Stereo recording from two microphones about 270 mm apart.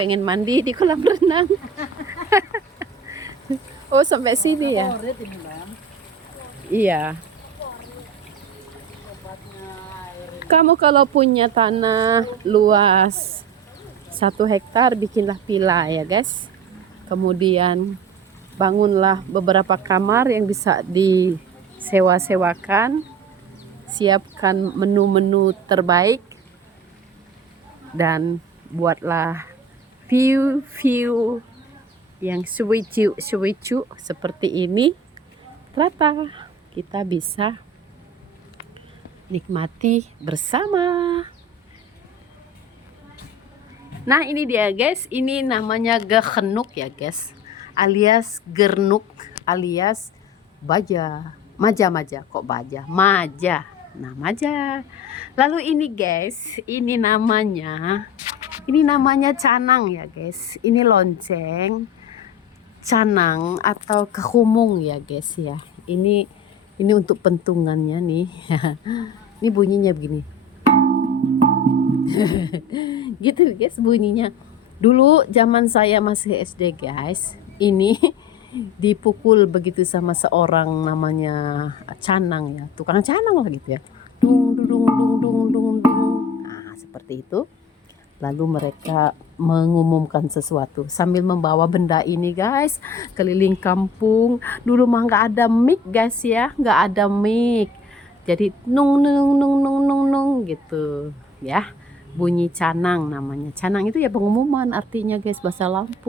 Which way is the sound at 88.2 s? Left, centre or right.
Centre.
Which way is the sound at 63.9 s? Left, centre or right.
Centre.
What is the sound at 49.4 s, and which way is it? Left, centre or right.
Speech, centre.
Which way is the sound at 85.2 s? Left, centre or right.
Centre.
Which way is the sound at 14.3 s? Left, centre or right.
Centre.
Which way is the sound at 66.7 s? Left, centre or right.
Centre.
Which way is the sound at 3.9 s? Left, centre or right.
Centre.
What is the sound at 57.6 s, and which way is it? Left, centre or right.
Speech, left.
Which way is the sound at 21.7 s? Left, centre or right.
Centre.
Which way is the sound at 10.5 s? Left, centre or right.
Centre.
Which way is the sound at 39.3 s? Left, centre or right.
Right.